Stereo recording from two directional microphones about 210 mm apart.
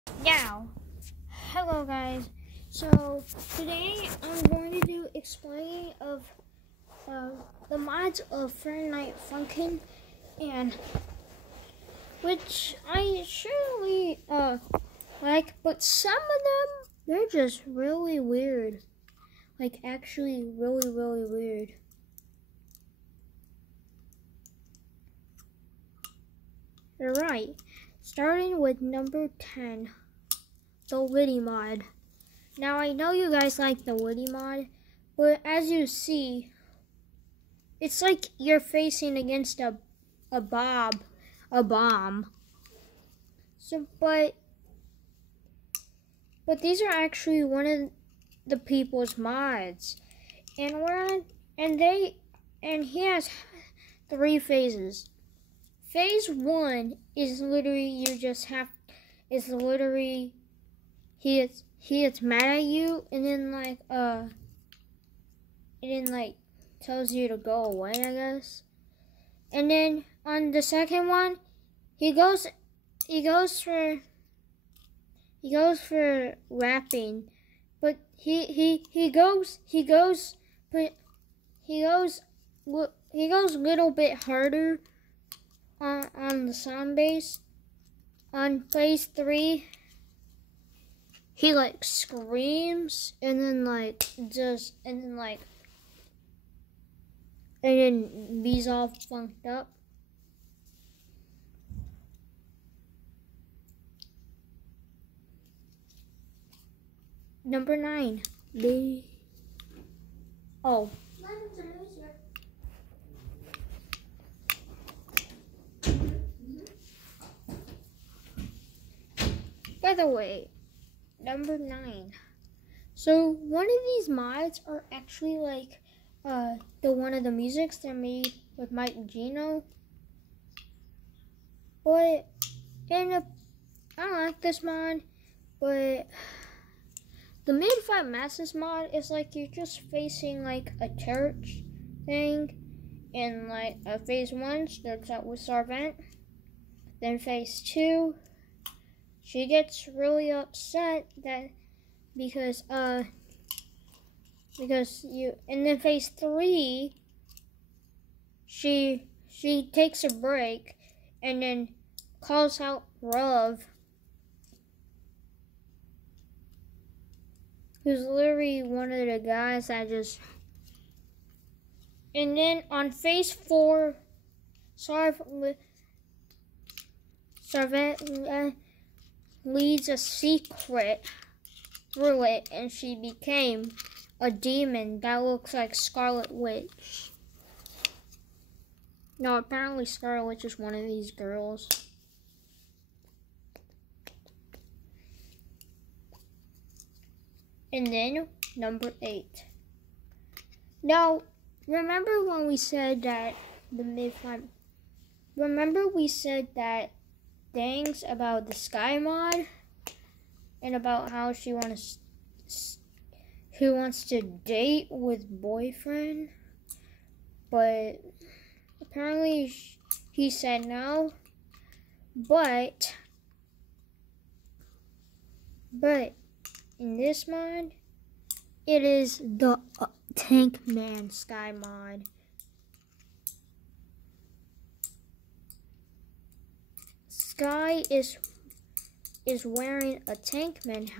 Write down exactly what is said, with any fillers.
Now, hello guys. So today I'm going to do explaining of uh, the mods of Fortnite Funkin', and which I surely uh like, but some of them they're just really weird. Like actually really really weird. Alright, starting with number ten, the Witty mod. Now I know you guys like the Witty mod, but as you see, it's like you're facing against a a bob, a bomb. So, but but these are actually one of the people's mods, and we're on, and they and he has three phases. Phase one is literally you just have is literally he gets he gets mad at you and then like uh and then like tells you to go away, I guess. And then on the second one, he goes he goes for he goes for rapping, but he he he goes he goes but he goes he goes a little bit harder on on the sound bass. On phase three, he like screams and then like just and then like and then he's all funked up. Number nine, the oh. By the way, number nine. So one of these mods are actually like uh the one of the musics they're made with Mike and Gino. But and uh, I like this mod, but the Mid-Fight Masses mod is like you're just facing like a church thing, and like uh, phase one starts out with Sarvent. Then phase two, she gets really upset that because uh because you and then phase three she she takes a break and then calls out Ruv, who's literally one of the guys that just and then on phase four Sarv Sarvent uh, leads a secret through it, and she became a demon that looks like Scarlet Witch. No, apparently Scarlet Witch is one of these girls. And then number eight. Now, remember when we said that the Mid-Fight remember we said that things about the Sky mod and about how she wants who wants to date with boyfriend, but apparently he said no. But but in this mod, it is the uh, Tank Man Sky mod. Sky is is wearing a Tankman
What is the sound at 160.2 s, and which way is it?
A woman's voice, 5° left (ahead or behind).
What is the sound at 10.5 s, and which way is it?
Speech, 45° left (ahead or behind).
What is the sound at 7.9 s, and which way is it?
Speech, 5° left (ahead or behind).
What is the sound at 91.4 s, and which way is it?
A woman's voice, 10° left (ahead or behind).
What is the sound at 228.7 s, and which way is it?
A woman's voice, 5° left (ahead or behind).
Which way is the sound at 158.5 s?
5° left (ahead or behind).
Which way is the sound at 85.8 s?
5° left (ahead or behind).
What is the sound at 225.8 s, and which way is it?
Speech, centre (ahead or behind).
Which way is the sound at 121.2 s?
5° left (ahead or behind).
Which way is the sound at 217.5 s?
Centre (ahead or behind).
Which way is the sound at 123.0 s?
5° left (ahead or behind).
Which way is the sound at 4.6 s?
50° left (ahead or behind).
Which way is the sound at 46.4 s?
5° left (ahead or behind).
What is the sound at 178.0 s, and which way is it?
A child's voice, 20° right (ahead or behind).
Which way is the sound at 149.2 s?
5° left (ahead or behind).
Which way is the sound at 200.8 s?
5° left (ahead or behind).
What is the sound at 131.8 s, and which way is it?
A child's voice, 5° left (ahead or behind).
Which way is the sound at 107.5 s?
5° left (ahead or behind).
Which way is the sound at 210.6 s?
5° left (ahead or behind).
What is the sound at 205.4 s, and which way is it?
A woman's voice, 5° left (ahead or behind).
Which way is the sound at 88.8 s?
Centre (ahead or behind).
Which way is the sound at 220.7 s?
5° left (ahead or behind).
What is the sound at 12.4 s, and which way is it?
A child's voice, 5° left (ahead or behind).